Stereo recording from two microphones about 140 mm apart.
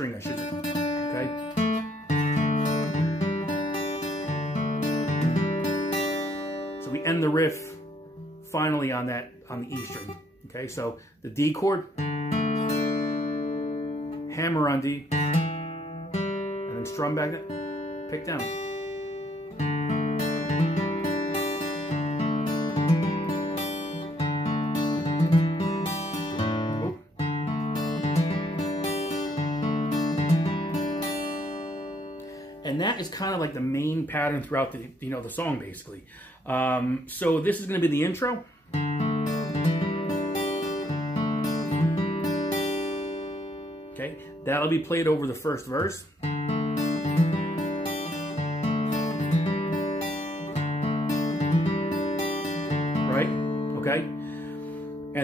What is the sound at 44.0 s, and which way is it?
Speech, 15° left (ahead or behind).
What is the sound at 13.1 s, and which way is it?
Music, 80° left.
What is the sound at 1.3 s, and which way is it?
Music, 60° left (ahead or behind).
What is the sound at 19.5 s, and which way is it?
Music, 55° left (ahead or behind).